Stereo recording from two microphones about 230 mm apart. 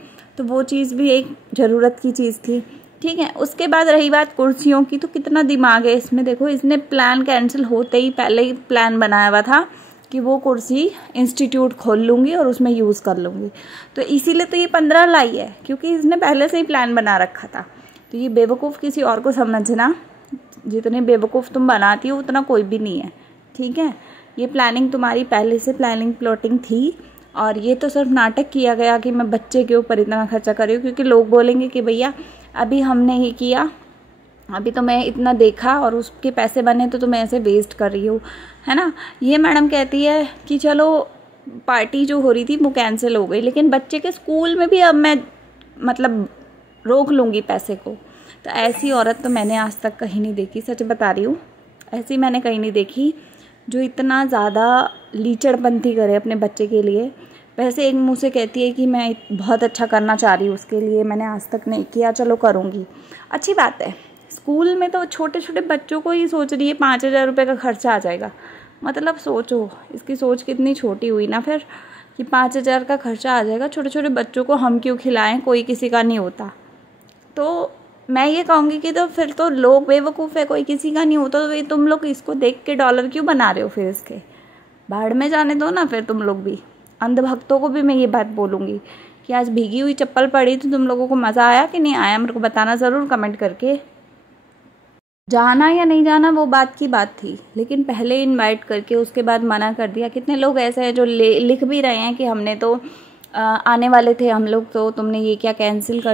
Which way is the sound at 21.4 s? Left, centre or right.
Centre.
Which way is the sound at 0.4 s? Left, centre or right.
Centre.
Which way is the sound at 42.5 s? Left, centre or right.
Centre.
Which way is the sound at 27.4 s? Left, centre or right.
Centre.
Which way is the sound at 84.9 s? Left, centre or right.
Centre.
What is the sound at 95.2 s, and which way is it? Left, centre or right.
A woman's voice, centre.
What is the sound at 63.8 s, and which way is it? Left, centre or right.
A woman's voice, centre.